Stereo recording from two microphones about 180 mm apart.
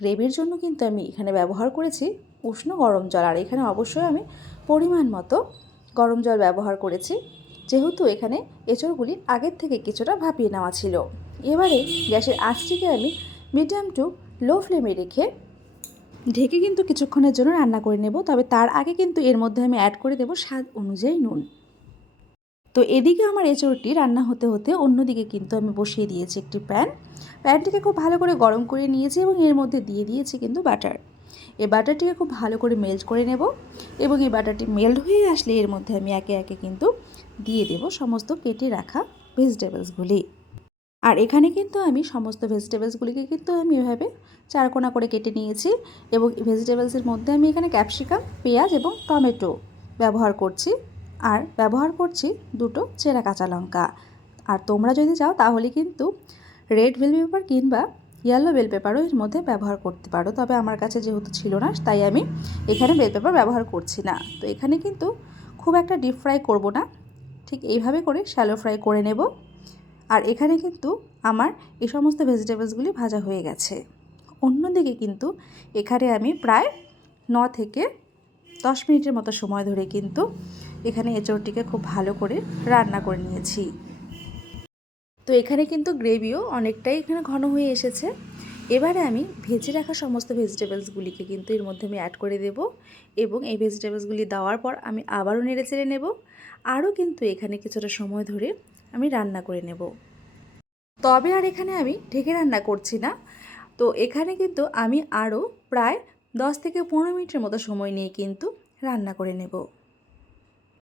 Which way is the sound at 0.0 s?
20° left (ahead or behind).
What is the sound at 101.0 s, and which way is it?
Speech, 20° left (ahead or behind).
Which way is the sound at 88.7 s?
15° left (ahead or behind).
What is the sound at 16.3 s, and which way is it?
A woman's voice, 35° left (ahead or behind).